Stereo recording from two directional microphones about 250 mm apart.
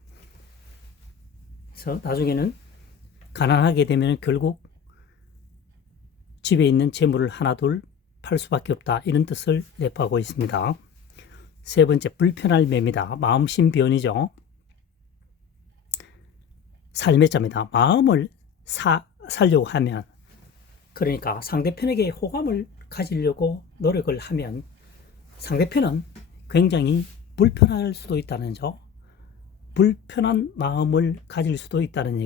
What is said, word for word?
그래서 나중에는 가난하게 되면 결국 집에 있는 재물을 하나 둘 팔 수밖에 없다, 이런 뜻을 내포하고 있습니다. 세 번째, 불편할 매입니다. 마음심 변이죠. 삶의 자입니다. 마음을 사, 살려고 하면, 그러니까 상대편에게 호감을 가지려고 노력을 하면 상대편은 굉장히 불편할 수도 있다는 점, 불편한 마음을 가질 수도 있다는 얘기.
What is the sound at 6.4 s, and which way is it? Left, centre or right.
Speech, left.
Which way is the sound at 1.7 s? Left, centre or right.
Left.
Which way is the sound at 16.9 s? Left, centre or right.
Left.